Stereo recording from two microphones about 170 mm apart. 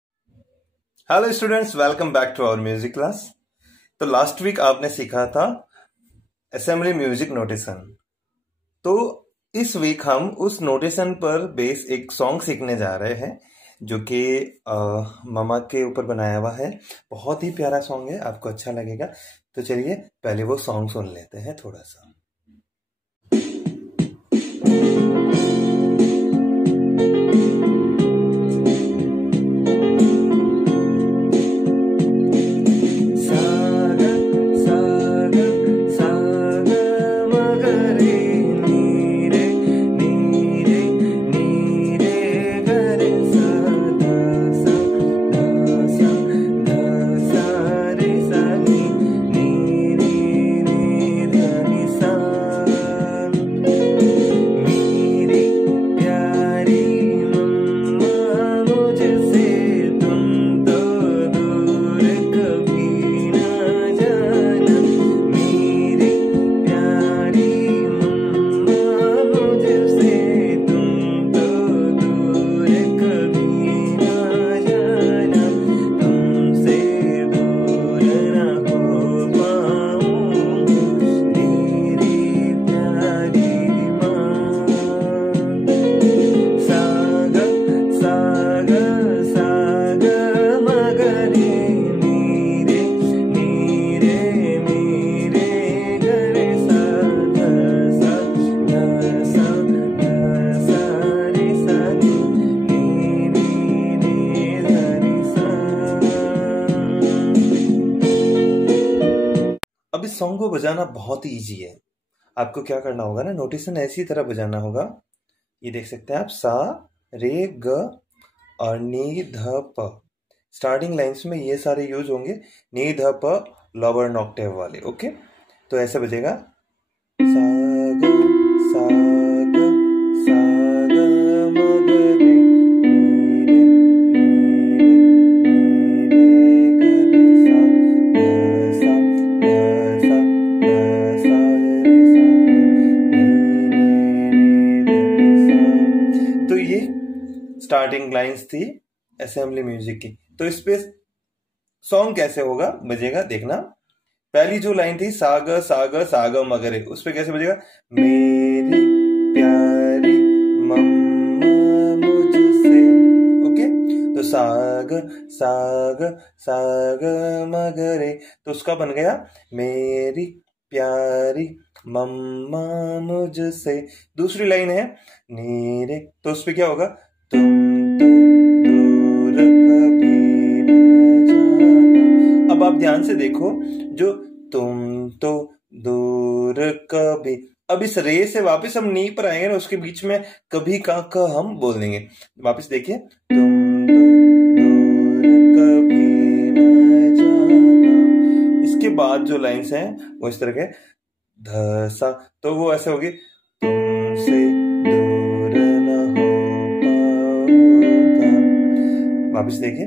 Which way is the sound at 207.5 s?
15° right (ahead or behind).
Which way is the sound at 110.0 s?
5° left (ahead or behind).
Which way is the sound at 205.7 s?
15° right (ahead or behind).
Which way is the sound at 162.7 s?
5° left (ahead or behind).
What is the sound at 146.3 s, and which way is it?
Music, 5° left (ahead or behind).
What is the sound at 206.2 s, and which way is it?
Music, 5° left (ahead or behind).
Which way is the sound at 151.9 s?
5° left (ahead or behind).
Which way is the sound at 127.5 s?
15° right (ahead or behind).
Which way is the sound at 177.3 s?
5° left (ahead or behind).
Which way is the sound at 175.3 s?
10° left (ahead or behind).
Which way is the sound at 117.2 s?
10° left (ahead or behind).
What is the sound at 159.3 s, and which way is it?
Music, 5° left (ahead or behind).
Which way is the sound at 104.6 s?
25° right (ahead or behind).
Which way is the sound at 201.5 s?
10° left (ahead or behind).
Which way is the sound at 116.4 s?
10° left (ahead or behind).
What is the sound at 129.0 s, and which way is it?
Music, 15° right (ahead or behind).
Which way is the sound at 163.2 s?
Centre (ahead or behind).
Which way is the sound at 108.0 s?
15° right (ahead or behind).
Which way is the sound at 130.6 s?
5° left (ahead or behind).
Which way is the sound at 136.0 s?
Centre (ahead or behind).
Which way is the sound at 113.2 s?
10° left (ahead or behind).